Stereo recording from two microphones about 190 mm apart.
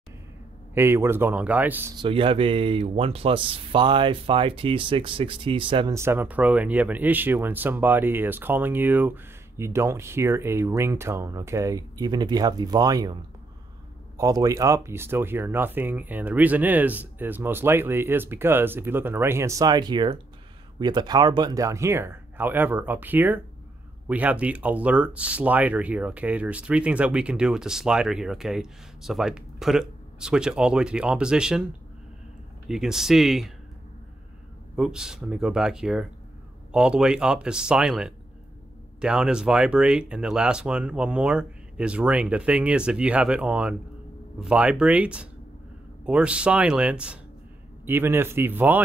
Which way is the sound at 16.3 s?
10° right (ahead or behind).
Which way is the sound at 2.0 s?
25° right (ahead or behind).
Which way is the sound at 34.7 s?
5° right (ahead or behind).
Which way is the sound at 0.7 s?
10° right (ahead or behind).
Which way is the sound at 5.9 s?
10° right (ahead or behind).